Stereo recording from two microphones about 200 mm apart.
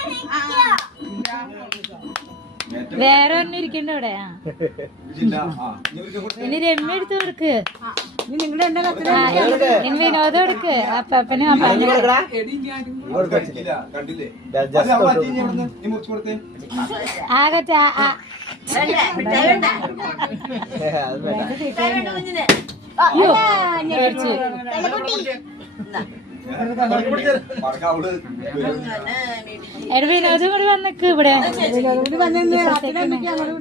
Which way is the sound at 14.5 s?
15° right (ahead or behind).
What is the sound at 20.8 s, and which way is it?
Speech, 15° right (ahead or behind).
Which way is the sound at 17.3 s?
25° right (ahead or behind).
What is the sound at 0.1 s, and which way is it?
A woman's voice, 25° right (ahead or behind).